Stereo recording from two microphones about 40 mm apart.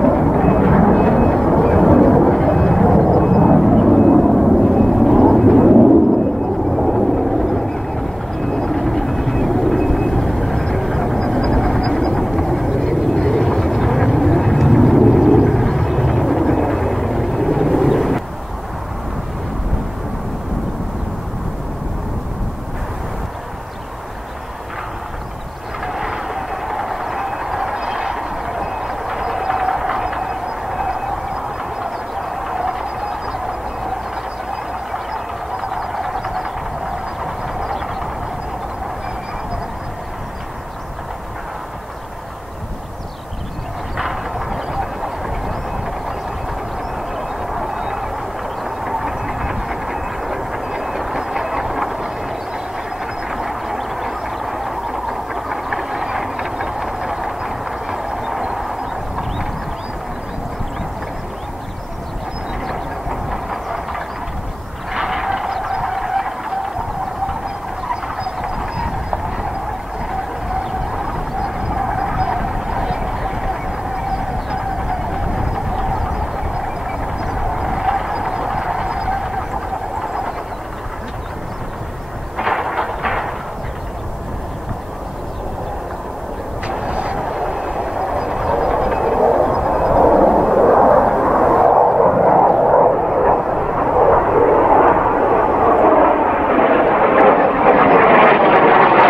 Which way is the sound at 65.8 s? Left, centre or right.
Centre.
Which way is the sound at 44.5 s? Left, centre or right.
Centre.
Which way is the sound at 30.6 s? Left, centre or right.
Centre.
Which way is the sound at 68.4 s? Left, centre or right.
Centre.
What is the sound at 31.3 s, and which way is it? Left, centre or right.
Train, centre.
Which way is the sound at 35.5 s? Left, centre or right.
Centre.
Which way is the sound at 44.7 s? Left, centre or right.
Centre.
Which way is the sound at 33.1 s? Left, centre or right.
Centre.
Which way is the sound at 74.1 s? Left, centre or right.
Centre.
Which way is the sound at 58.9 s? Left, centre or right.
Centre.